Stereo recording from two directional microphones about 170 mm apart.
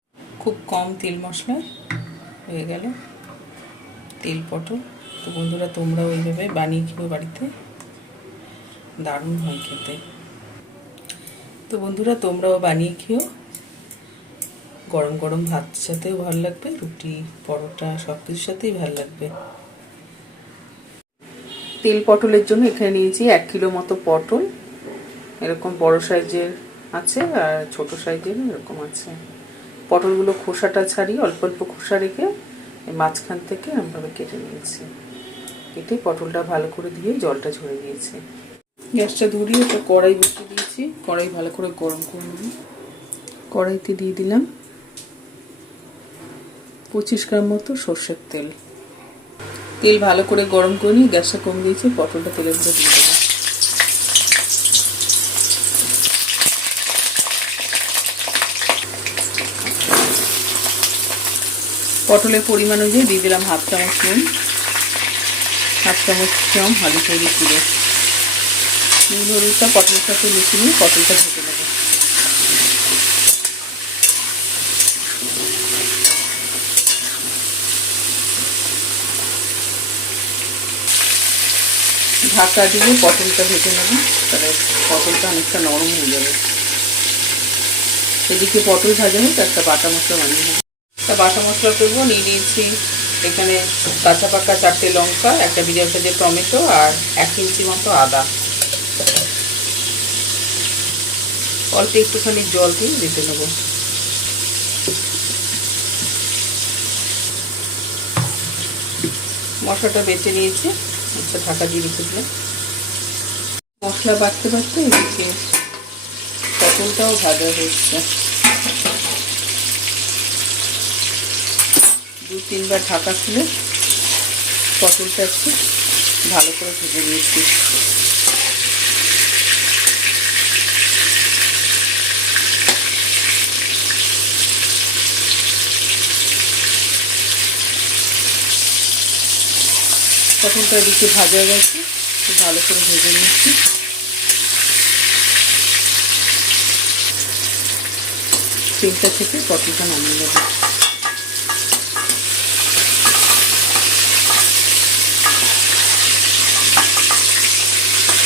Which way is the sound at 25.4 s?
10° left (ahead or behind).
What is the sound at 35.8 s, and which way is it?
Speech, 15° left (ahead or behind).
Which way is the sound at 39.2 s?
45° left (ahead or behind).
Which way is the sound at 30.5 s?
15° left (ahead or behind).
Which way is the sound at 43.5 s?
20° left (ahead or behind).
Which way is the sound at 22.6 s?
15° left (ahead or behind).